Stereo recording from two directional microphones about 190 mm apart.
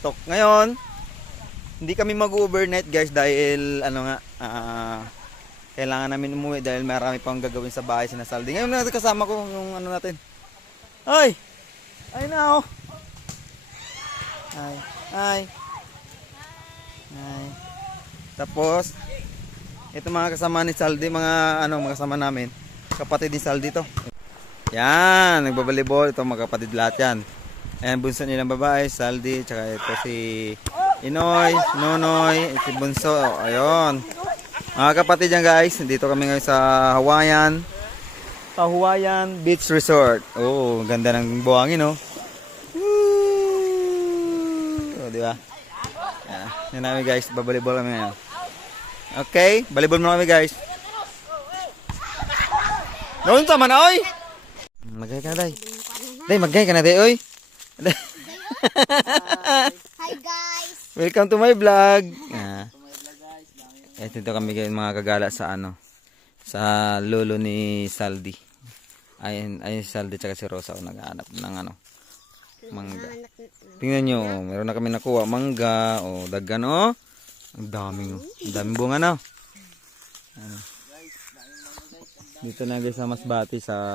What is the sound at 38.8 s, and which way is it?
Speech, 30° right (ahead or behind).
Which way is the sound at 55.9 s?
5° right (ahead or behind).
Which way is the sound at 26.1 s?
5° right (ahead or behind).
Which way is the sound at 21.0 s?
5° left (ahead or behind).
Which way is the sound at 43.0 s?
Centre (ahead or behind).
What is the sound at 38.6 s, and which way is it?
Speech, 15° right (ahead or behind).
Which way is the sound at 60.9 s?
Centre (ahead or behind).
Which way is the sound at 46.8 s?
5° right (ahead or behind).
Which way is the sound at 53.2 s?
Centre (ahead or behind).